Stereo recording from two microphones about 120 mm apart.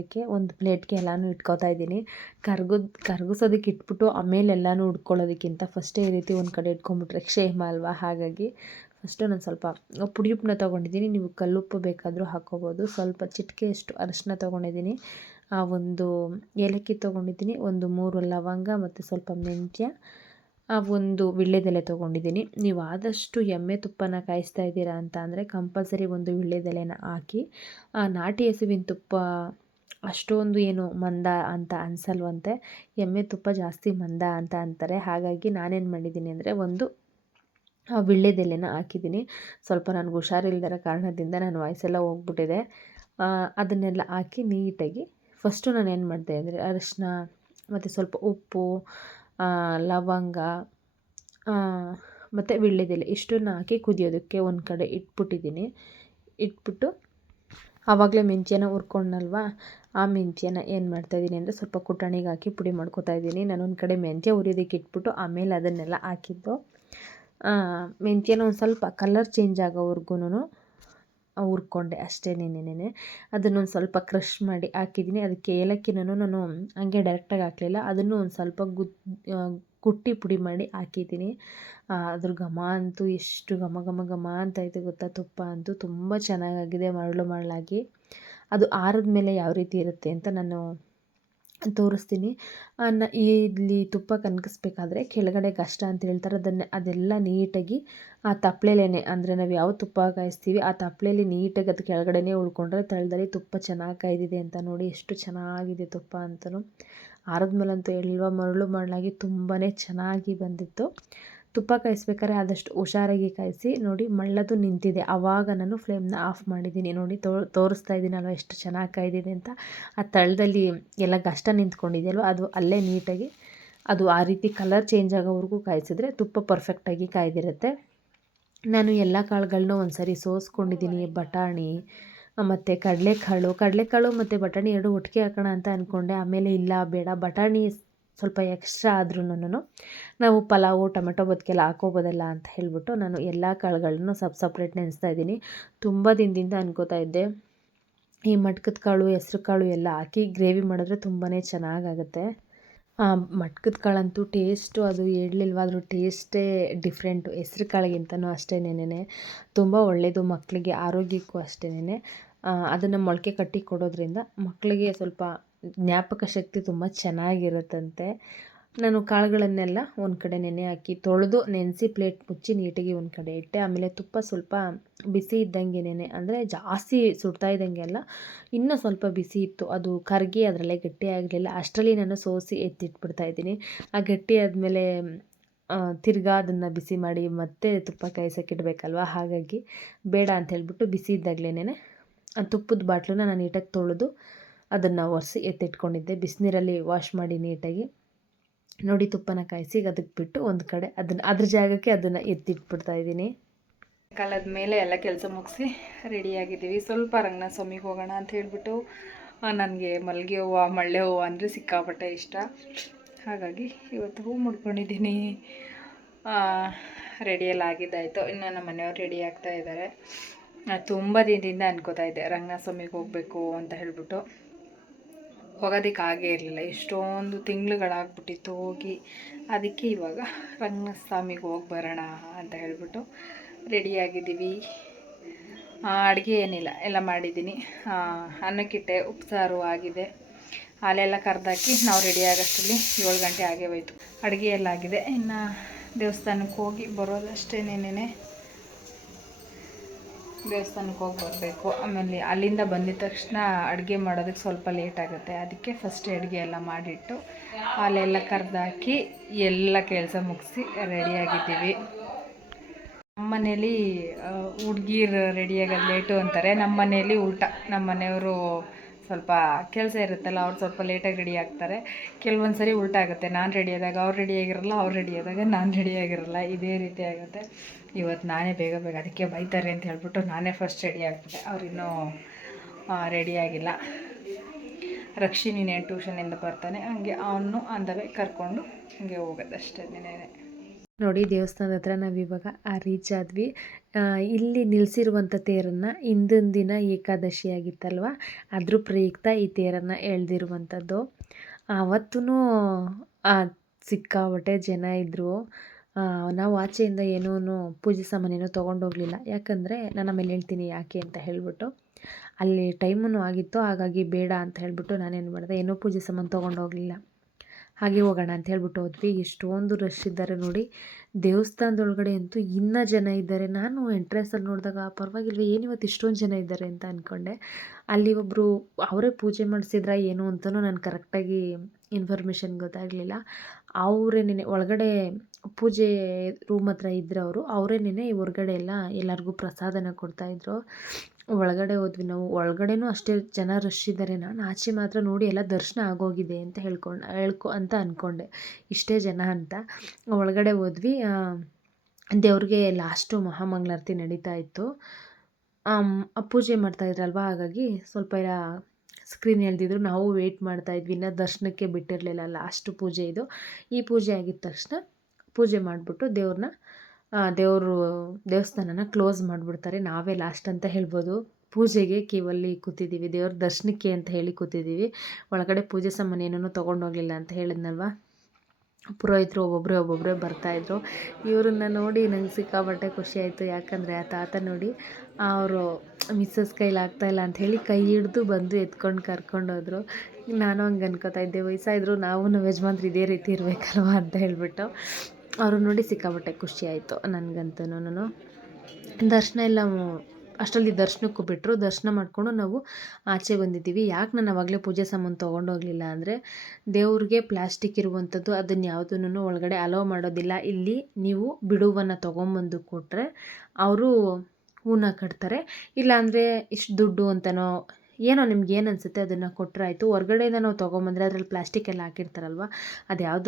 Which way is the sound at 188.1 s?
30° right (ahead or behind).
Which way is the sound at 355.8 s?
10° right (ahead or behind).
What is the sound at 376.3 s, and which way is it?
Speech, 30° right (ahead or behind).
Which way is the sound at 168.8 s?
15° right (ahead or behind).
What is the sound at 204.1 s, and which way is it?
A woman's voice, 15° left (ahead or behind).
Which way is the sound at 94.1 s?
25° right (ahead or behind).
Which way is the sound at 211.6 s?
20° left (ahead or behind).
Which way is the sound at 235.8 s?
20° left (ahead or behind).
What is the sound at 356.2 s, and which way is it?
A woman's voice, 20° right (ahead or behind).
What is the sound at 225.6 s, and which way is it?
A woman's voice, 20° left (ahead or behind).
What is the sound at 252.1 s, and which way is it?
Speech, 15° left (ahead or behind).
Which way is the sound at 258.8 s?
15° left (ahead or behind).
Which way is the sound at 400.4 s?
30° right (ahead or behind).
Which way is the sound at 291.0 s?
20° right (ahead or behind).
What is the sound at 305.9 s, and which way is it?
A woman's voice, 20° right (ahead or behind).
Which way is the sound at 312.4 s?
20° right (ahead or behind).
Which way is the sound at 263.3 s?
15° left (ahead or behind).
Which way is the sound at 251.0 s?
Centre (ahead or behind).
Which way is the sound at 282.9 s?
15° left (ahead or behind).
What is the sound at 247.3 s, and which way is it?
Speech, 15° left (ahead or behind).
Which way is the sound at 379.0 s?
20° right (ahead or behind).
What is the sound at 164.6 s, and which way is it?
Speech, 25° right (ahead or behind).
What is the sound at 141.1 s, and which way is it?
Speech, 20° right (ahead or behind).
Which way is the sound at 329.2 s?
25° right (ahead or behind).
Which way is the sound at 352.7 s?
25° right (ahead or behind).